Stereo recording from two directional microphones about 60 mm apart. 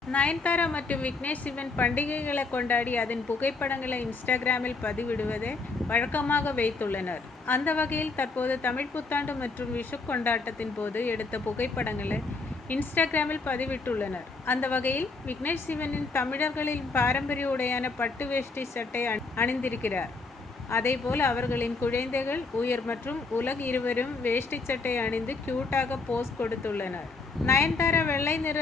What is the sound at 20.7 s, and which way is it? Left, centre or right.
A woman's voice, left.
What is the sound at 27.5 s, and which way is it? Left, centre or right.
Speech, left.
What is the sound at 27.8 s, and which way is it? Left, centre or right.
A woman's voice, left.